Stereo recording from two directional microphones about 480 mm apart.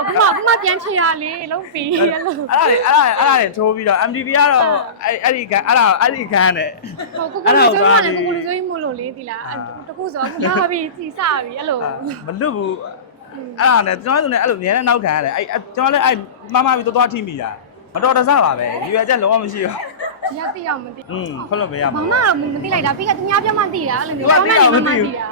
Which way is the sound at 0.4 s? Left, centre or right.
Right.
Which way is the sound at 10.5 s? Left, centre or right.
Right.